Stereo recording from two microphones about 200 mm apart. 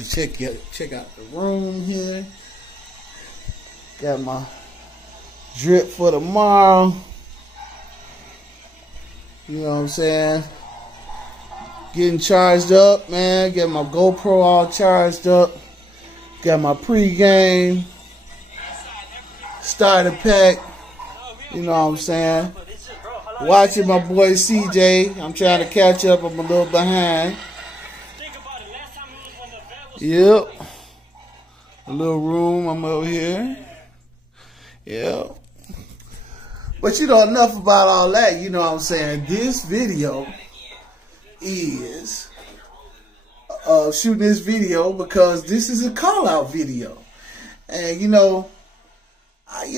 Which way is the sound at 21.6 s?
Centre (ahead or behind).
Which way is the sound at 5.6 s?
10° right (ahead or behind).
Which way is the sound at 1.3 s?
25° left (ahead or behind).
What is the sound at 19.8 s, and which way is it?
Speech, 10° right (ahead or behind).